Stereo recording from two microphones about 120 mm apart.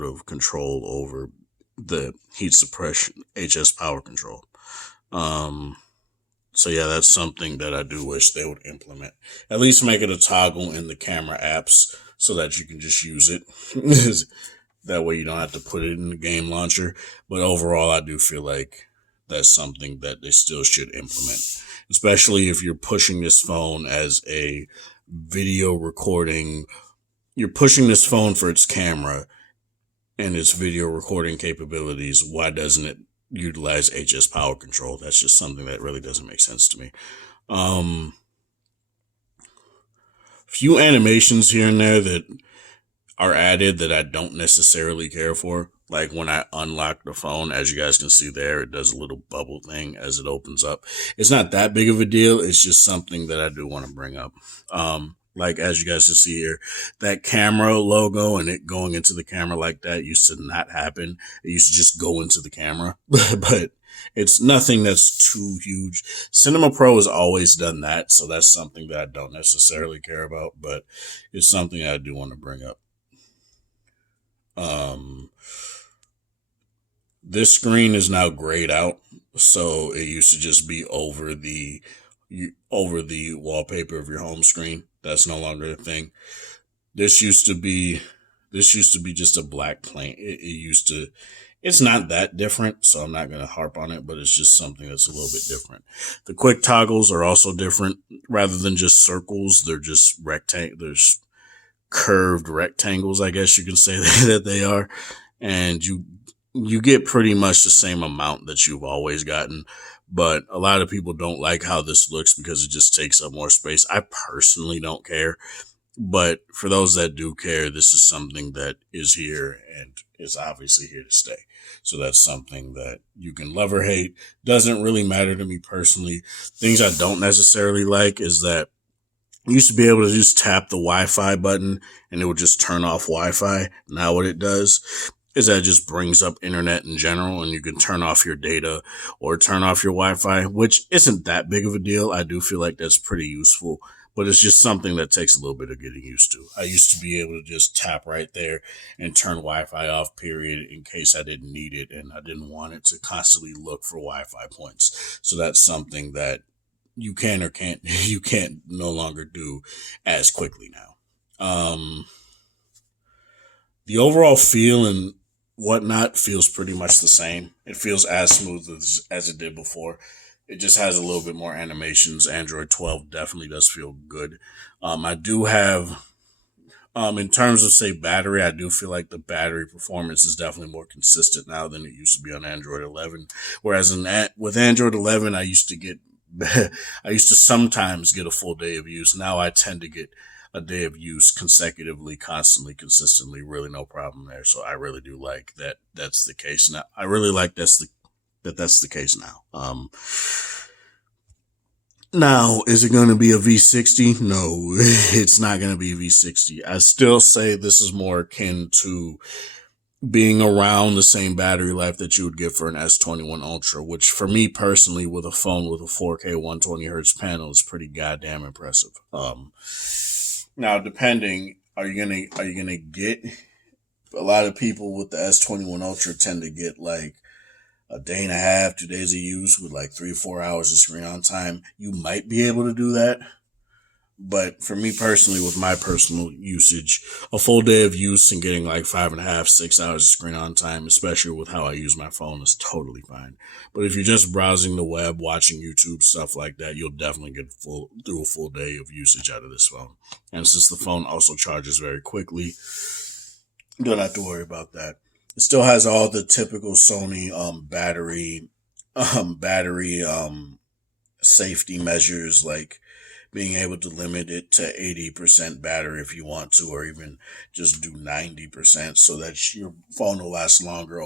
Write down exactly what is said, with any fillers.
of control over the heat suppression, H S power control. Um, so yeah, that's something that I do wish they would implement. At least make it a toggle in the camera apps so that you can just use it. That way you don't have to put it in the game launcher. But overall, I do feel like that's something that they still should implement, especially if you're pushing this phone as a video recording. You're pushing this phone for its camera and its video recording capabilities. Why doesn't it utilize H S power control? That's just something that really doesn't make sense to me. Um, few animations here and there that are added that I don't necessarily care for. Like when I unlock the phone, as you guys can see there, it does a little bubble thing as it opens up. It's not that big of a deal. It's just something that I do want to bring up. Um, like as you guys can see here, that camera logo and it going into the camera like that used to not happen. It used to just go into the camera, but it's nothing that's too huge. Cinema Pro has always done that, so that's something that I don't necessarily care about, but it's something that I do want to bring up. Um, this screen is now grayed out. So it used to just be over the, over the wallpaper of your home screen. That's no longer a thing. This used to be, this used to be just a black plain. It, it used to, it's not that different, so I'm not going to harp on it, but it's just something that's a little bit different. The quick toggles are also different. Rather than just circles, they're just rectang, there's curved rectangles, I guess you can say that they are. And you, you get pretty much the same amount that you've always gotten. But a lot of people don't like how this looks because it just takes up more space. I personally don't care. But for those that do care, this is something that is here and is obviously here to stay. So that's something that you can love or hate. Doesn't really matter to me personally. Things I don't necessarily like is that you used to be able to just tap the Wi-Fi button and it would just turn off Wi-Fi. Now what it does is that it just brings up internet in general and you can turn off your data or turn off your Wi-Fi, which isn't that big of a deal. I do feel like that's pretty useful, but it's just something that takes a little bit of getting used to. I used to be able to just tap right there and turn Wi-Fi off, period, in case I didn't need it and I didn't want it to constantly look for Wi-Fi points. So that's something that you can or can't, you can't no longer do as quickly now. Um, the overall feel and whatnot feels pretty much the same. It feels as smooth as, as it did before. It just has a little bit more animations. Android twelve definitely does feel good. Um, I do have, um, in terms of say battery, I do feel like the battery performance is definitely more consistent now than it used to be on Android eleven. Whereas in that, with Android eleven, I used to get I used to sometimes get a full day of use. Now I tend to get a day of use consecutively, constantly, consistently. Really no problem there. So I really do like that. That's the case now. I really like that's the, that that's the case now. Um, now, is it going to be a V sixty? No, it's not going to be a V sixty. I still say this is more akin to being around the same battery life that you would get for an S twenty-one Ultra, which for me personally, with a phone with a four K one twenty hertz panel, is pretty goddamn impressive. Um, now, depending, are you gonna are you gonna get a lot of people with the S twenty-one Ultra tend to get like a day and a half, two days of use with like three or four hours of screen on time. You might be able to do that. But for me personally, with my personal usage, a full day of use and getting like five and a half, six hours of screen on time, especially with how I use my phone, is totally fine. But if you're just browsing the web, watching YouTube, stuff like that, you'll definitely get full through a full day of usage out of this phone. And since the phone also charges very quickly, you don't have to worry about that. It still has all the typical Sony um battery um battery um safety measures, like being able to limit it to eighty percent battery if you want to, or even just do ninety percent so that your phone will last longer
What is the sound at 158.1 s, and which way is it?
Speech, 65° right (ahead or behind).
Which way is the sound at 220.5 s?
5° right (ahead or behind).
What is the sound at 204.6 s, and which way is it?
Speech, 15° left (ahead or behind).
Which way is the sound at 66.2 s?
40° right (ahead or behind).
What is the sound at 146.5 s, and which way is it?
Speech, 70° right (ahead or behind).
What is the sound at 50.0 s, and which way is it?
Speech, 30° right (ahead or behind).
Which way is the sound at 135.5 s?
10° right (ahead or behind).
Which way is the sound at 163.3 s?
60° right (ahead or behind).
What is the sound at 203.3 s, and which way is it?
Speech, 10° left (ahead or behind).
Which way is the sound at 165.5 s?
40° right (ahead or behind).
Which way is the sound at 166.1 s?
60° right (ahead or behind).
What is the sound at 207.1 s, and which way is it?
Speech, 25° right (ahead or behind).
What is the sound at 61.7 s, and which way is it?
Speech, 40° right (ahead or behind).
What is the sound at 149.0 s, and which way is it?
Speech, 70° right (ahead or behind).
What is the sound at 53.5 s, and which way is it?
Speech, 15° right (ahead or behind).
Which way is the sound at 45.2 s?
85° right.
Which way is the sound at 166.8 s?
20° right (ahead or behind).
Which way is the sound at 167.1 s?
Centre (ahead or behind).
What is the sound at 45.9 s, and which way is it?
Speech, 20° right (ahead or behind).